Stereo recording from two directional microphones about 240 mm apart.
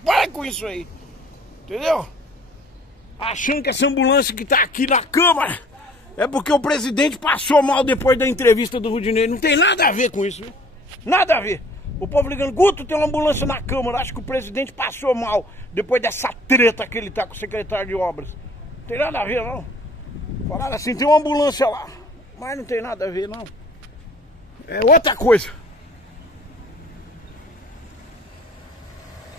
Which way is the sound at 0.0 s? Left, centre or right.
Centre.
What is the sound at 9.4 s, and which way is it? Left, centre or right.
A man's voice, left.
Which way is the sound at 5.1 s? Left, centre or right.
Centre.